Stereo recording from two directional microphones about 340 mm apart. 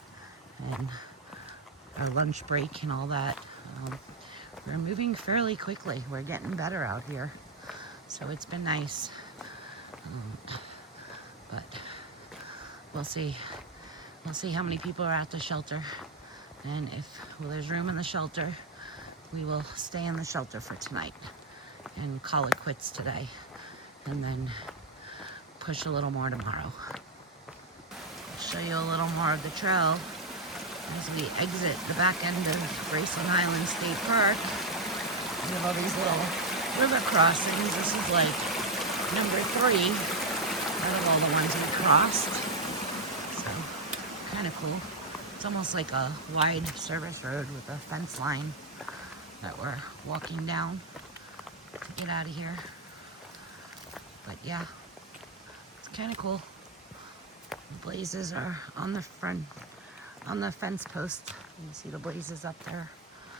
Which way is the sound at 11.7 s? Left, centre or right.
Centre.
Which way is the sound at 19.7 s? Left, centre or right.
Centre.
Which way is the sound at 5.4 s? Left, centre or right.
Centre.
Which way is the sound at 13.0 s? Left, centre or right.
Centre.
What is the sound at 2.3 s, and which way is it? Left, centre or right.
Speech, centre.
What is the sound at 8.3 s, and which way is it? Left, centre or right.
Speech, centre.